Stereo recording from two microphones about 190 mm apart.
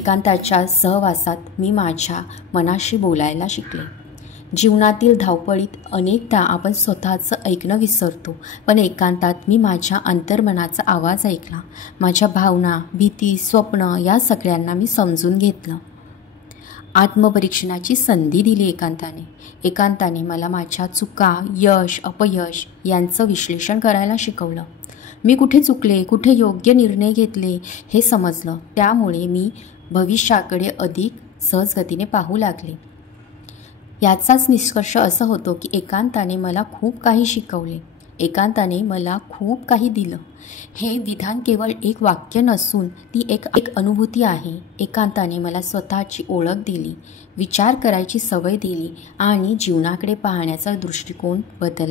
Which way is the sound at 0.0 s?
35° left (ahead or behind).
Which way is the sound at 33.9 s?
40° left (ahead or behind).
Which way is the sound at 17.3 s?
45° left (ahead or behind).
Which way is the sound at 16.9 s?
45° left (ahead or behind).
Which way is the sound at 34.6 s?
40° left (ahead or behind).